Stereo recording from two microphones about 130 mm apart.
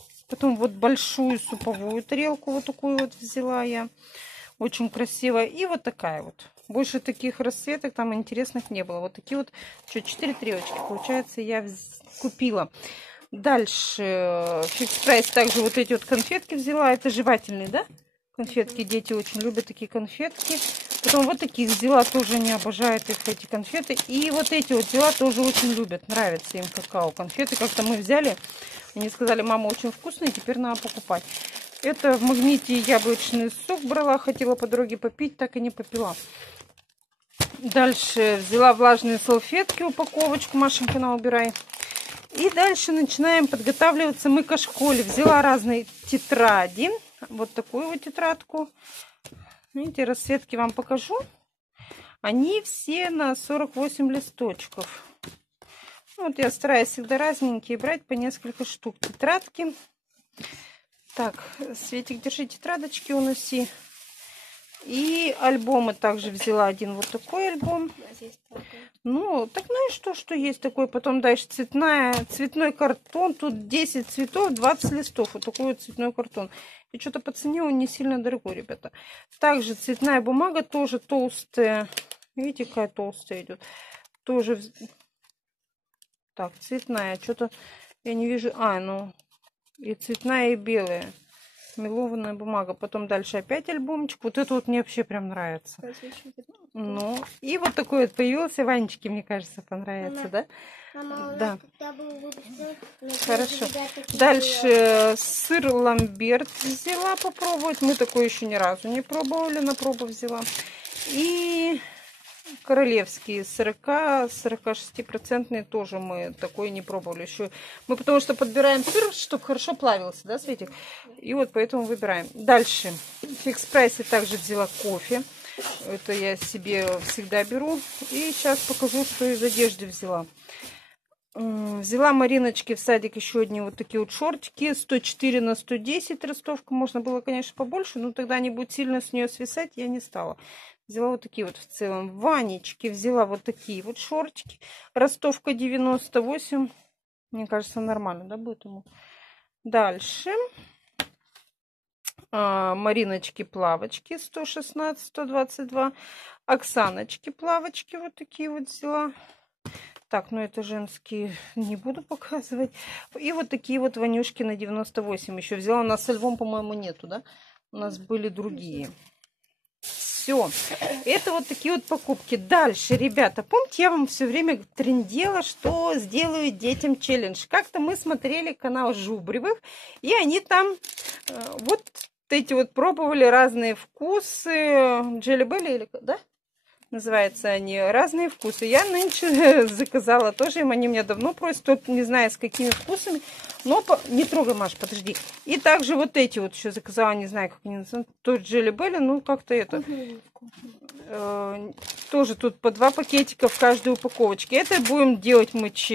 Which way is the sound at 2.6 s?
5° left (ahead or behind).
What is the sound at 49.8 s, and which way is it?
Speech, centre (ahead or behind).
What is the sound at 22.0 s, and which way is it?
Speech, 15° right (ahead or behind).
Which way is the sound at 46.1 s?
5° right (ahead or behind).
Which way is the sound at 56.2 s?
Centre (ahead or behind).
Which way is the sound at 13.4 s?
10° right (ahead or behind).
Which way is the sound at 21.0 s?
15° right (ahead or behind).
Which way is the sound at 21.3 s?
5° right (ahead or behind).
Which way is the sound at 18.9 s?
15° right (ahead or behind).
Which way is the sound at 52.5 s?
Centre (ahead or behind).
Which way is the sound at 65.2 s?
Centre (ahead or behind).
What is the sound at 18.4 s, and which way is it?
Speech, 10° left (ahead or behind).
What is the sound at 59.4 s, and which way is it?
Speech, 10° right (ahead or behind).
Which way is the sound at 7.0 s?
10° right (ahead or behind).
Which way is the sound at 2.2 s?
15° left (ahead or behind).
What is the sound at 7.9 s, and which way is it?
Speech, centre (ahead or behind).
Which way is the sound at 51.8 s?
Centre (ahead or behind).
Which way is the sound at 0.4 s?
10° left (ahead or behind).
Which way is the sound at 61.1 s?
5° right (ahead or behind).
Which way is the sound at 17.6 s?
30° left (ahead or behind).